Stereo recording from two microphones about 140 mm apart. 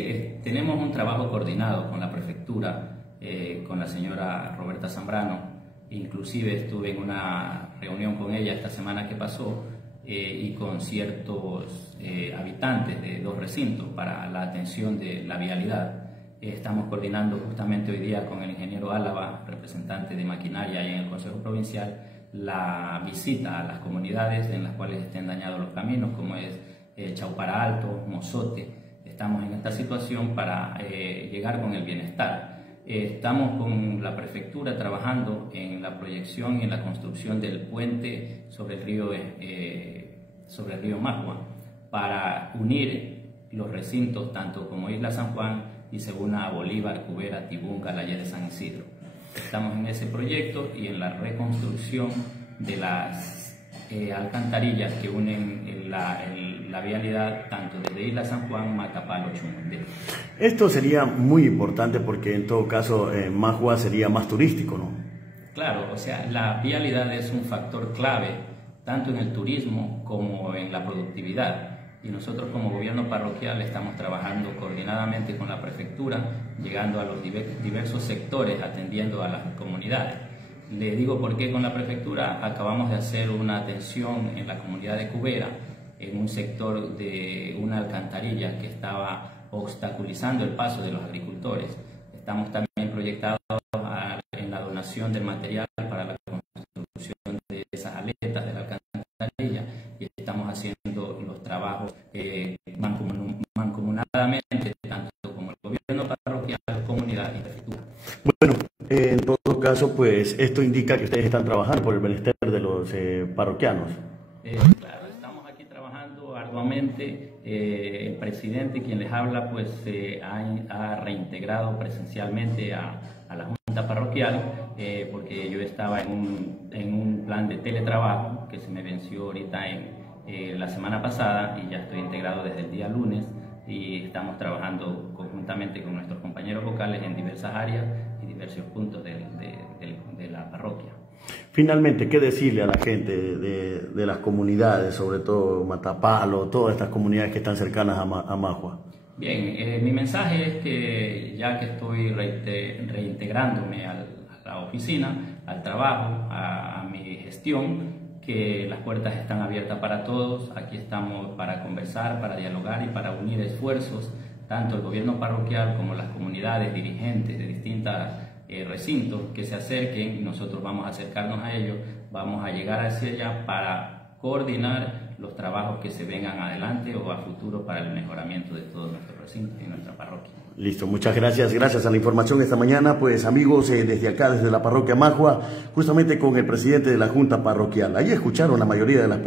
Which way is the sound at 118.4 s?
Centre (ahead or behind).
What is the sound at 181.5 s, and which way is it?
A man's voice, 10° right (ahead or behind).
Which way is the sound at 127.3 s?
Centre (ahead or behind).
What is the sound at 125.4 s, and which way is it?
A man's voice, centre (ahead or behind).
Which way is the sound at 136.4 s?
Centre (ahead or behind).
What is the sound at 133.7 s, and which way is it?
A man's voice, centre (ahead or behind).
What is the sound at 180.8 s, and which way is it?
Speech, centre (ahead or behind).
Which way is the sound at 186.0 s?
25° right (ahead or behind).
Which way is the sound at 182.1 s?
25° right (ahead or behind).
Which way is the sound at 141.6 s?
20° left (ahead or behind).